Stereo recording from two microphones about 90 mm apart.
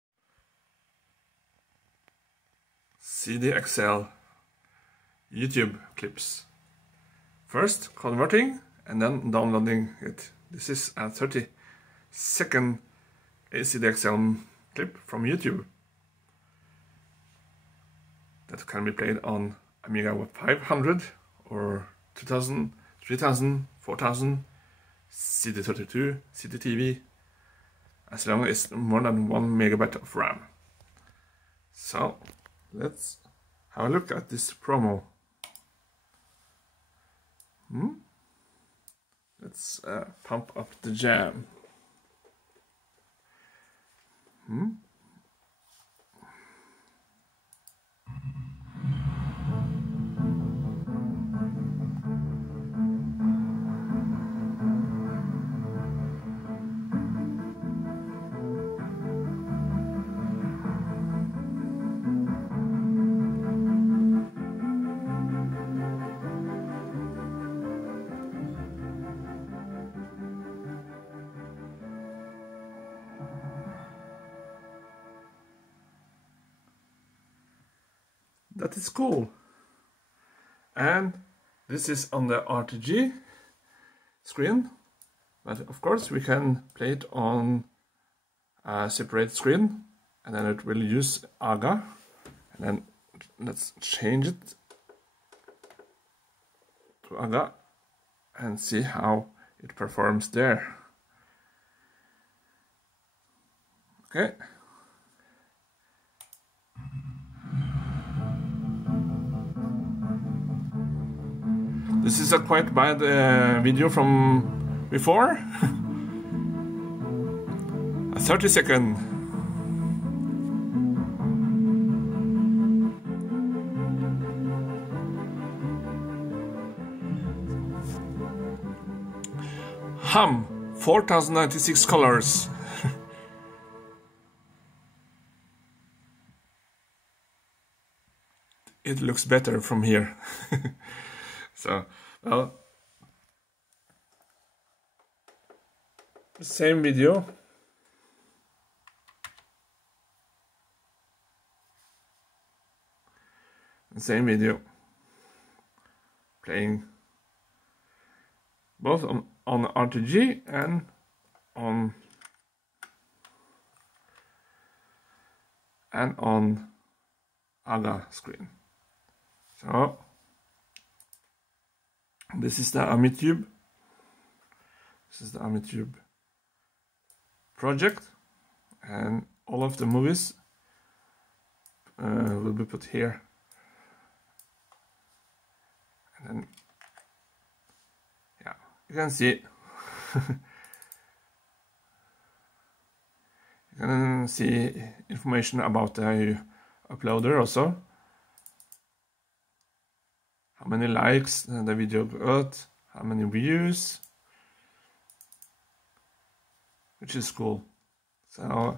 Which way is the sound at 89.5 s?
25° right (ahead or behind).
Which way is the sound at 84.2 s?
50° right (ahead or behind).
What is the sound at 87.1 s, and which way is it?
Speech, 45° right (ahead or behind).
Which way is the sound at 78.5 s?
5° right (ahead or behind).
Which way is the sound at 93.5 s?
50° right (ahead or behind).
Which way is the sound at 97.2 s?
50° right (ahead or behind).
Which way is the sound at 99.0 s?
30° right (ahead or behind).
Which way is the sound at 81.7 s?
Centre (ahead or behind).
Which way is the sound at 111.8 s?
40° right (ahead or behind).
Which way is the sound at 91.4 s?
55° right (ahead or behind).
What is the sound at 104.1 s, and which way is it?
Speech, 60° right (ahead or behind).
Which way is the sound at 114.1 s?
Centre (ahead or behind).